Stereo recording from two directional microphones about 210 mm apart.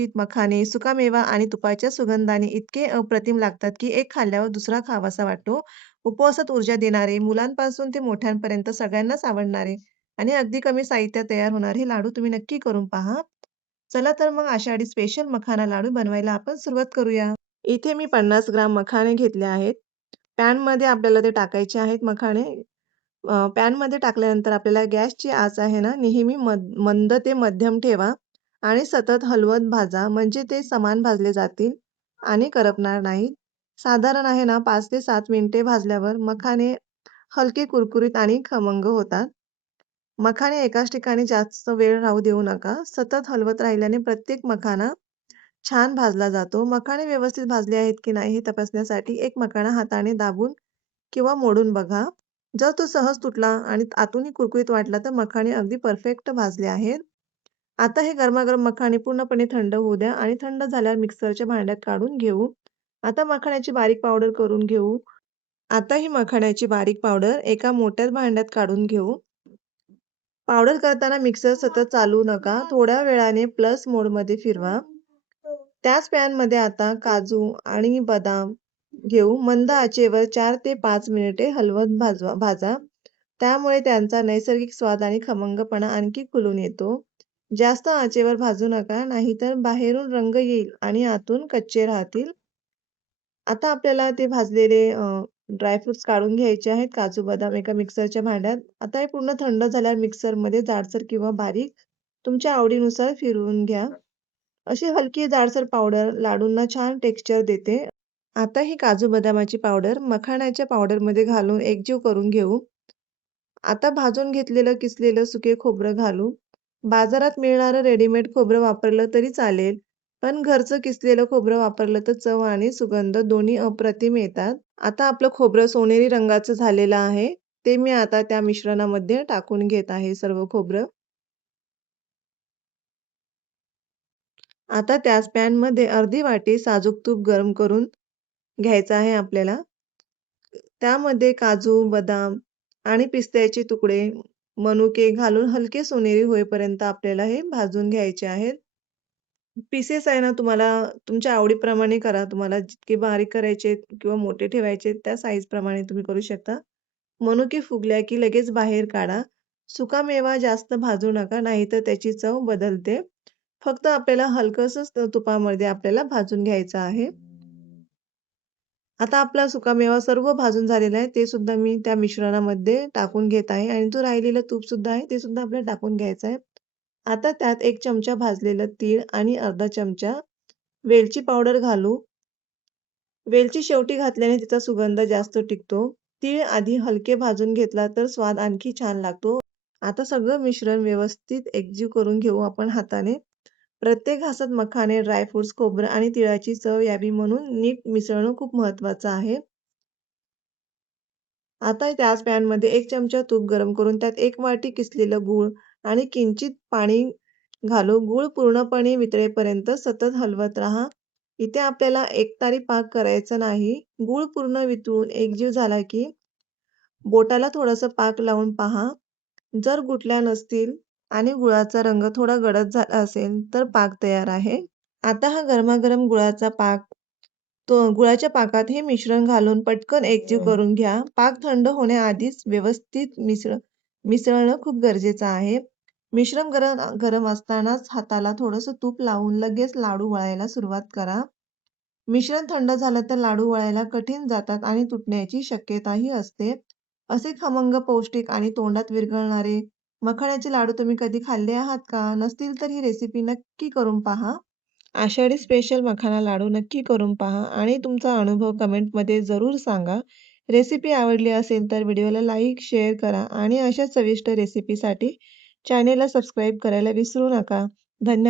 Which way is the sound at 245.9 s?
30° right (ahead or behind).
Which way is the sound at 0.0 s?
55° right (ahead or behind).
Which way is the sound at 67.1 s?
45° right (ahead or behind).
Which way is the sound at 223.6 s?
45° right (ahead or behind).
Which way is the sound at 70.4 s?
35° right (ahead or behind).